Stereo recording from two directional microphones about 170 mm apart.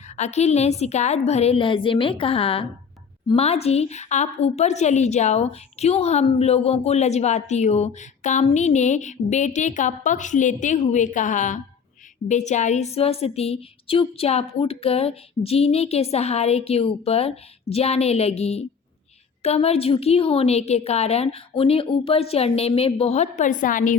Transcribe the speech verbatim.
अखिल ने शिकायत भरे लहजे में कहा। माँ जी, आप ऊपर चली जाओ, क्यों हम लोगों को लजवाती हो? कामिनी ने बेटे का पक्ष लेते हुए कहा। बेचारी सरस्वती चुपचाप उठकर जीने के सहारे के ऊपर जाने लगी। कमर झुकी होने के कारण उन्हें ऊपर चढ़ने में बहुत परेशानी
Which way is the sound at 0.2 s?
40° left (ahead or behind).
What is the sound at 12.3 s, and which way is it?
A woman's voice, 45° left (ahead or behind).